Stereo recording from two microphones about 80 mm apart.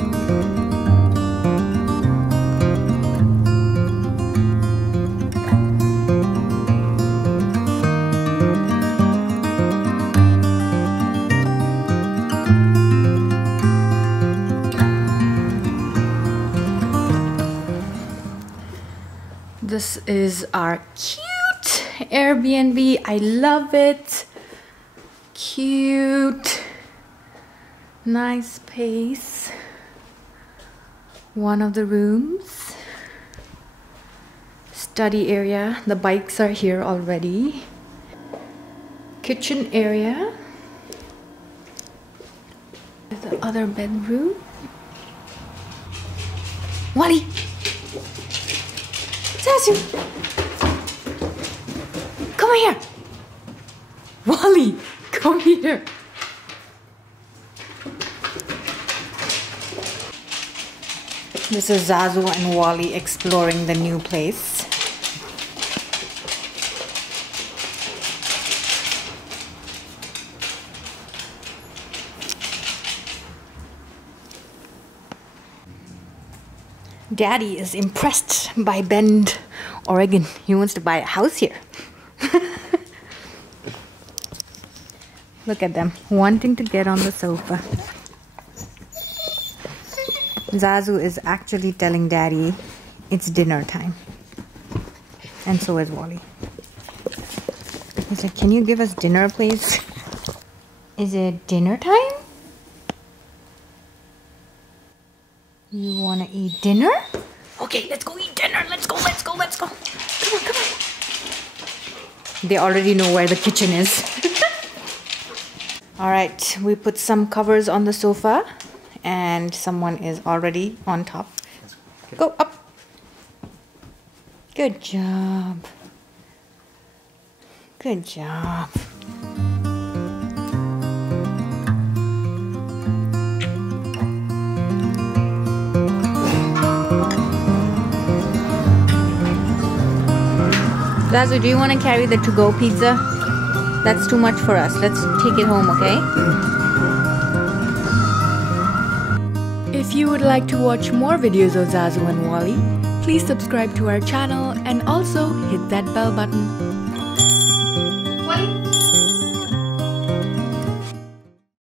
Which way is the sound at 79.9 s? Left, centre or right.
Centre.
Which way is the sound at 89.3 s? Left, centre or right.
Centre.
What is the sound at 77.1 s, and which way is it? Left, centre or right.
Speech, centre.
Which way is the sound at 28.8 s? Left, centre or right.
Centre.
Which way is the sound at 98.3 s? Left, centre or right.
Right.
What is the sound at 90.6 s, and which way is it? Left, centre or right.
A woman's voice, right.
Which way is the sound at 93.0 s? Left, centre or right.
Right.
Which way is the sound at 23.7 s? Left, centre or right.
Centre.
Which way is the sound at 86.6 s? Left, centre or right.
Right.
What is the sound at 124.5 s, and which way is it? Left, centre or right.
Speech, centre.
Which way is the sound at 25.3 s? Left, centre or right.
Centre.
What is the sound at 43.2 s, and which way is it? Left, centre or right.
A woman's voice, centre.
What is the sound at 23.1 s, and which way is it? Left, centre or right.
A woman's voice, centre.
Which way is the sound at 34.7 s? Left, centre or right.
Centre.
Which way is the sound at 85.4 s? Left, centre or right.
Centre.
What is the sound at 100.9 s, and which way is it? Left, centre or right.
Speech, centre.